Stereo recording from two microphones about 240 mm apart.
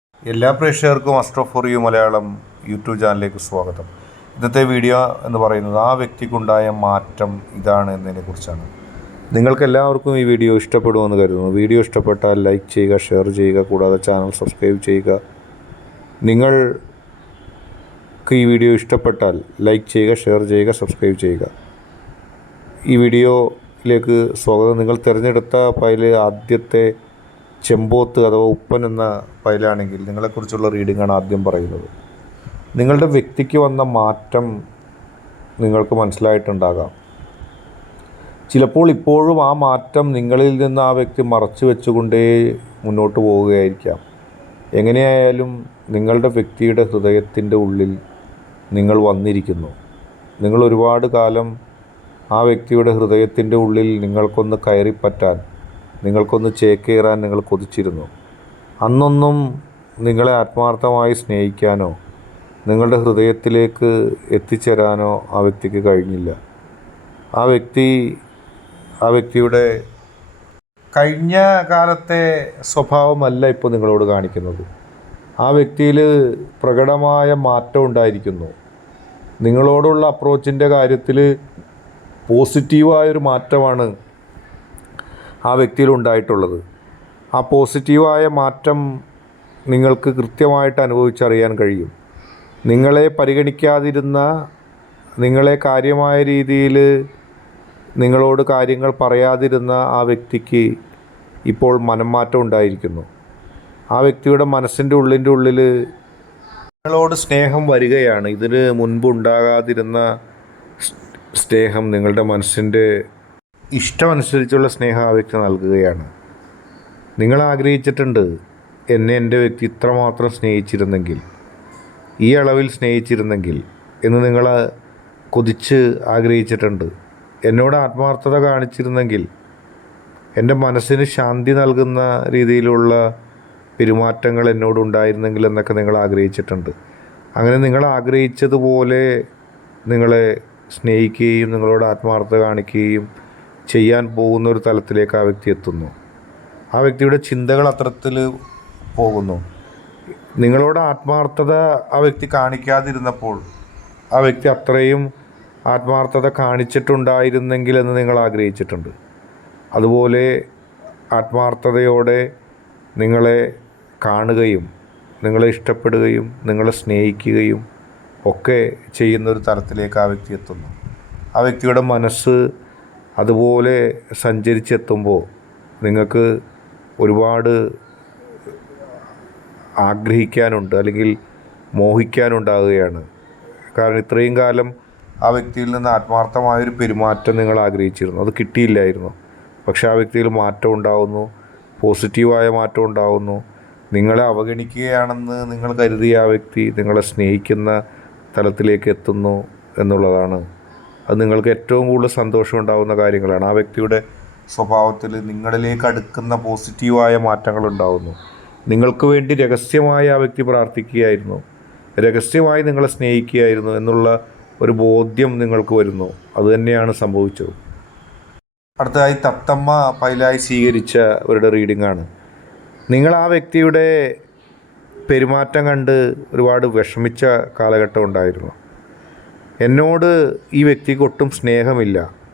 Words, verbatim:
എല്ലാ പ്രേക്ഷകർക്കും astro for you Malayalam YouTube ചാനലിലേക്ക് സ്വാഗതം. ഇന്നത്തെ വീഡിയോ എന്ന് പറയുന്നത് ആ വ്യക്തിക്കുണ്ടായ മാറ്റം ഇതാണ് എന്നതിനെക്കുറിച്ചാണ്. നിങ്ങൾക്കെല്ലാവർക്കും ഈ വീഡിയോ ഇഷ്ടപ്പെടുമെന്ന് കരുതുന്നു. വീഡിയോ ഇഷ്ടപ്പെട്ടാൽ ലൈക്ക് ചെയ്യുക, ഷെയർ ചെയ്യുക, കൂടാതെ ചാനൽ സബ്സ്ക്രൈബ് ചെയ്യുക. നിങ്ങൾക്ക് ഈ വീഡിയോ ഇഷ്ടപ്പെട്ടാൽ ലൈക്ക് ചെയ്യുക, ഷെയർ ചെയ്യുക, സബ്സ്ക്രൈബ് ചെയ്യുക. ഈ വീഡിയോയിലേക്ക് സ്വാഗതം. നിങ്ങൾ തിരഞ്ഞെടുത്ത ഫയൽ ആദ്യത്തെ ചെമ്പോത്ത് അഥവാ ഉപ്പൻ എന്ന ഫയലാണെങ്കിൽ നിങ്ങളെക്കുറിച്ചുള്ള റീഡിങ്ങാണ് ആദ്യം പറയുന്നത്. നിങ്ങളുടെ വ്യക്തിക്ക് വന്ന മാറ്റം നിങ്ങൾക്ക് മനസ്സിലായിട്ടുണ്ടാകാം. ചിലപ്പോൾ ഇപ്പോഴും ആ മാറ്റം നിങ്ങളിൽ നിന്ന് ആ വ്യക്തി മറച്ചു വെച്ചുകൊണ്ടേ മുന്നോട്ട് പോവുകയായിരിക്കാം. എങ്ങനെയായാലും നിങ്ങളുടെ വ്യക്തിയുടെ ഹൃദയത്തിൻ്റെ ഉള്ളിൽ നിങ്ങൾ വന്നിരിക്കുന്നു. നിങ്ങൾ ഒരുപാട് കാലം ആ വ്യക്തിയുടെ ഹൃദയത്തിൻ്റെ ഉള്ളിൽ നിങ്ങൾക്കൊന്ന് കയറിപ്പറ്റാൻ, നിങ്ങൾക്കൊന്ന് ചേക്കേറാൻ നിങ്ങൾ കൊതിച്ചിരുന്നു. അന്നൊന്നും നിങ്ങളെ ആത്മാർത്ഥമായി സ്നേഹിക്കാനോ നിങ്ങളുടെ ഹൃദയത്തിലേക്ക് എത്തിച്ചേരാനോ ആ വ്യക്തിക്ക് കഴിഞ്ഞില്ല. ആ വ്യക്തി ആ വ്യക്തിയുടെ കഴിഞ്ഞ കാലത്തെ സ്വഭാവമല്ല ഇപ്പോൾ നിങ്ങളോട് കാണിക്കുന്നത്. ആ വ്യക്തിയിൽ പ്രകടമായ മാറ്റം ഉണ്ടായിരിക്കുന്നു. നിങ്ങളോടുള്ള അപ്രോച്ചിൻ്റെ കാര്യത്തിൽ പോസിറ്റീവായൊരു മാറ്റമാണ് ആ വ്യക്തിയിൽ ഉണ്ടായിട്ടുള്ളത്. ആ പോസിറ്റീവായ മാറ്റം നിങ്ങൾക്ക് കൃത്യമായിട്ട് അനുഭവിച്ചറിയാൻ കഴിയും. നിങ്ങളെ പരിഗണിക്കാതിരുന്ന, നിങ്ങളെ കാര്യമായ രീതിയിൽ നിങ്ങളോട് കാര്യങ്ങൾ പറയാതിരുന്ന ആ വ്യക്തിക്ക് ഇപ്പോൾ മനംമാറ്റം ഉണ്ടായിരിക്കുന്നു. ആ വ്യക്തിയുടെ മനസ്സിൻ്റെ ഉള്ളിൻ്റെ ഉള്ളിൽ നിങ്ങളോട് സ്നേഹം വരികയാണ്. ഇതിന് മുൻപ് ഉണ്ടാകാതിരുന്ന സ്നേഹം, നിങ്ങളുടെ മനസ്സിൻ്റെ ഇഷ്ടമനുസരിച്ചുള്ള സ്നേഹം ആ വ്യക്തി നൽകുകയാണ്. നിങ്ങൾ ആഗ്രഹിച്ചിട്ടുണ്ട്, എന്നെ എൻ്റെ വ്യക്തി ഇത്രമാത്രം സ്നേഹിച്ചിരുന്നെങ്കിൽ, ഈ അളവിൽ സ്നേഹിച്ചിരുന്നെങ്കിൽ എന്ന് നിങ്ങൾ കൊതിച്ച് ആഗ്രഹിച്ചിട്ടുണ്ട്. എന്നോട് ആത്മാർത്ഥത കാണിച്ചിരുന്നെങ്കിൽ, എൻ്റെ മനസ്സിന് ശാന്തി നൽകുന്ന രീതിയിലുള്ള പെരുമാറ്റങ്ങൾ എന്നോടുണ്ടായിരുന്നെങ്കിൽ എന്നൊക്കെ നിങ്ങൾ ആഗ്രഹിച്ചിട്ടുണ്ട്. അങ്ങനെ നിങ്ങൾ ആഗ്രഹിച്ചതുപോലെ നിങ്ങളെ സ്നേഹിക്കുകയും നിങ്ങളോട് ആത്മാർത്ഥത കാണിക്കുകയും ചെയ്യാൻ പോകുന്ന ഒരു തലത്തിലേക്ക് ആ വ്യക്തി എത്തുന്നു. ആ വ്യക്തിയുടെ ചിന്തകൾ അത്തരത്തിൽ പോകുന്നു. നിങ്ങളോട് ആത്മാർത്ഥത ആ വ്യക്തി കാണിക്കാതിരുന്നപ്പോൾ ആ വ്യക്തി അത്രയും ആത്മാർത്ഥത കാണിച്ചിട്ടുണ്ടായിരുന്നെങ്കിൽ എന്ന് നിങ്ങൾ ആഗ്രഹിച്ചിട്ടുണ്ട്. അതുപോലെ ആത്മാർത്ഥതയോടെ നിങ്ങളെ കാണുകയും നിങ്ങളെ ഇഷ്ടപ്പെടുകയും നിങ്ങളെ സ്നേഹിക്കുകയും ഒക്കെ ചെയ്യുന്നൊരു തലത്തിലേക്ക് ആ വ്യക്തി എത്തുന്നു. ആ വ്യക്തിയുടെ മനസ്സ് അതുപോലെ സഞ്ചരിച്ചെത്തുമ്പോൾ നിങ്ങൾക്ക് ഒരുപാട് ആഗ്രഹിക്കാനുണ്ട്, അല്ലെങ്കിൽ മോഹിക്കാനുണ്ടാകുകയാണ്. കാരണം ഇത്രയും കാലം ആ വ്യക്തിയിൽ നിന്ന് ആത്മാർത്ഥമായൊരു പെരുമാറ്റം നിങ്ങൾ ആഗ്രഹിച്ചിരുന്നു, അത് കിട്ടിയില്ലായിരുന്നു. പക്ഷേ ആ വ്യക്തിയിൽ മാറ്റം ഉണ്ടാകുന്നു, പോസിറ്റീവായ മാറ്റം ഉണ്ടാകുന്നു. നിങ്ങളെ അവഗണിക്കുകയാണെന്ന് നിങ്ങൾ കരുതിയ ആ വ്യക്തി നിങ്ങളെ സ്നേഹിക്കുന്ന തലത്തിലേക്ക് എത്തുന്നു എന്നുള്ളതാണ്. അത് നിങ്ങൾക്ക് ഏറ്റവും കൂടുതൽ സന്തോഷം ഉണ്ടാകുന്ന കാര്യങ്ങളാണ്. ആ വ്യക്തിയുടെ സ്വഭാവത്തിൽ നിങ്ങളിലേക്ക് അടുക്കുന്ന പോസിറ്റീവായ മാറ്റങ്ങൾ ഉണ്ടാകുന്നു. നിങ്ങൾക്ക് വേണ്ടി രഹസ്യമായി ആ വ്യക്തി പ്രാർത്ഥിക്കുകയായിരുന്നു, രഹസ്യമായി നിങ്ങളെ സ്നേഹിക്കുകയായിരുന്നു എന്നുള്ള ഒരു ബോധ്യം നിങ്ങൾക്ക് വരുന്നു. അതുതന്നെയാണ് സംഭവിച്ചത്. അടുത്തതായി തത്തമ്മ ഫയലായി സ്വീകരിച്ചവരുടെ റീഡിങ്ങാണ്. നിങ്ങൾ ആ വ്യക്തിയുടെ പെരുമാറ്റം കണ്ട് ഒരുപാട് വിഷമിച്ച കാലഘട്ടം ഉണ്ടായിരുന്നു. എന്നോട് ഈ വ്യക്തിക്ക് ഒട്ടും സ്നേഹമില്ല,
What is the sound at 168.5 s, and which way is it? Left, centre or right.
Speech, left.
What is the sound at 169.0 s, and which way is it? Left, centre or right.
Speech, centre.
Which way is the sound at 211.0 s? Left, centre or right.
Left.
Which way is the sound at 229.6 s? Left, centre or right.
Left.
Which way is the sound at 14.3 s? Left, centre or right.
Left.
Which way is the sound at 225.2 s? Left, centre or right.
Left.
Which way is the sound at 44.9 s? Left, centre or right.
Left.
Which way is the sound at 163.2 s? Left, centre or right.
Left.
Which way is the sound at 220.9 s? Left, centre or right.
Left.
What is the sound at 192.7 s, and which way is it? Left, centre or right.
Speech, left.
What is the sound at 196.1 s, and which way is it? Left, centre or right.
Speech, left.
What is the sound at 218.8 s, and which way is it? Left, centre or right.
Speech, centre.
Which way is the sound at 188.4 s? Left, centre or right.
Left.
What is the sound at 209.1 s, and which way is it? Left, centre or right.
Speech, left.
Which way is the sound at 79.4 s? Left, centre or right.
Left.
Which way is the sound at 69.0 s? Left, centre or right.
Centre.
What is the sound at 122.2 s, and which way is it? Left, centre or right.
Speech, left.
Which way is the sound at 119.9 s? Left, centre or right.
Left.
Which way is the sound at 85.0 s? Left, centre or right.
Centre.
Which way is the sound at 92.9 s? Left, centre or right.
Centre.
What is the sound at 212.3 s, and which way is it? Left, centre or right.
Speech, left.